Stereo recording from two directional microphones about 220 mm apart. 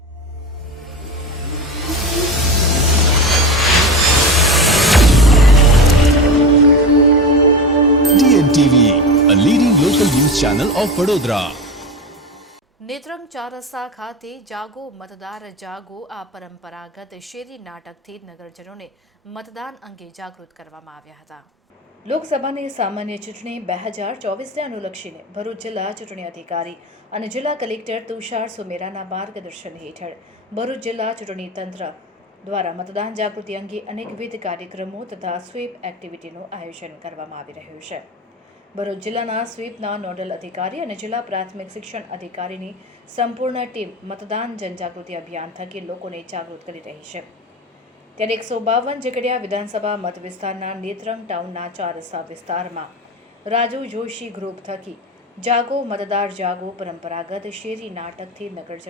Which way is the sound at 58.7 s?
30° right (ahead or behind).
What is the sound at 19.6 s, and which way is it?
A woman's voice, centre (ahead or behind).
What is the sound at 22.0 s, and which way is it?
A woman's voice, 30° right (ahead or behind).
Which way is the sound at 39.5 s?
30° right (ahead or behind).